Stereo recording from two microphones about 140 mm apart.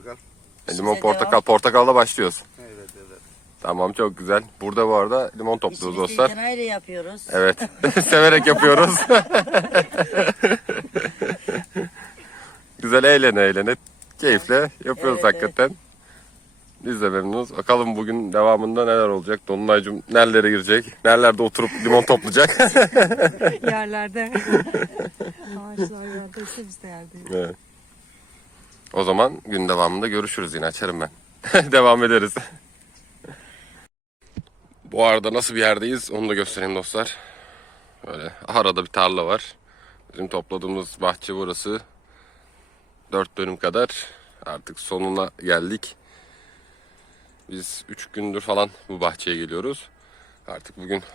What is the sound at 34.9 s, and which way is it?
Speech, centre (ahead or behind).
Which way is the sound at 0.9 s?
20° left (ahead or behind).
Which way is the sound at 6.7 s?
40° left (ahead or behind).